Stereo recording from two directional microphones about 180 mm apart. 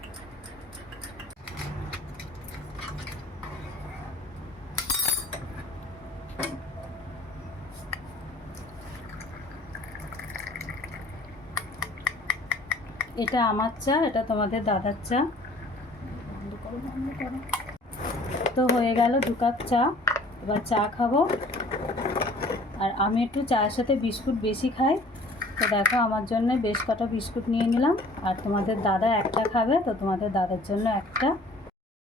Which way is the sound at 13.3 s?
20° left (ahead or behind).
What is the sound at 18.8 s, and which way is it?
A woman's voice, 30° left (ahead or behind).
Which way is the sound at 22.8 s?
35° left (ahead or behind).